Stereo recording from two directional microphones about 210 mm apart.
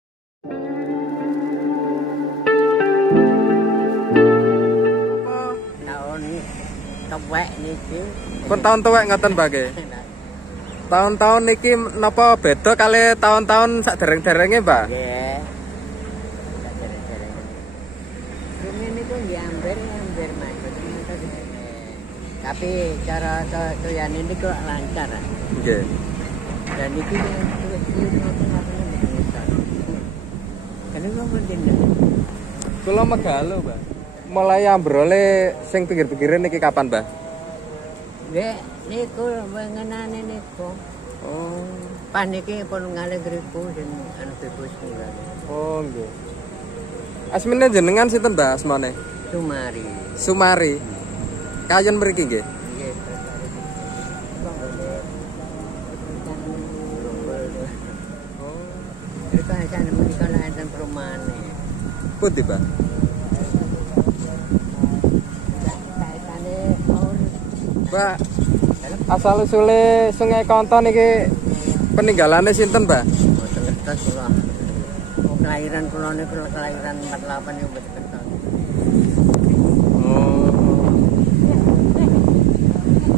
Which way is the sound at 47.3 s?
Centre (ahead or behind).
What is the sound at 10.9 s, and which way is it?
Speech, 10° left (ahead or behind).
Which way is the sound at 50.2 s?
15° left (ahead or behind).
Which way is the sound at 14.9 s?
30° left (ahead or behind).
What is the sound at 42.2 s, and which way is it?
Speech, centre (ahead or behind).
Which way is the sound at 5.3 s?
10° left (ahead or behind).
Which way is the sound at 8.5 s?
10° left (ahead or behind).